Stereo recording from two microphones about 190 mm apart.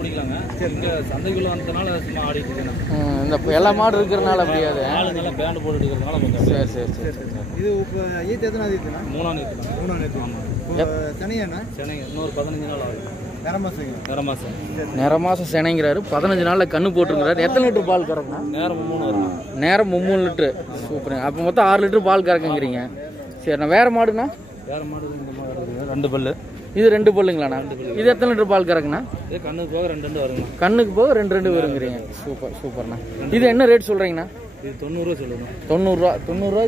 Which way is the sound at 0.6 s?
50° left (ahead or behind).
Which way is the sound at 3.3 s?
5° left (ahead or behind).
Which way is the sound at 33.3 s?
10° right (ahead or behind).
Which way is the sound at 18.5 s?
30° left (ahead or behind).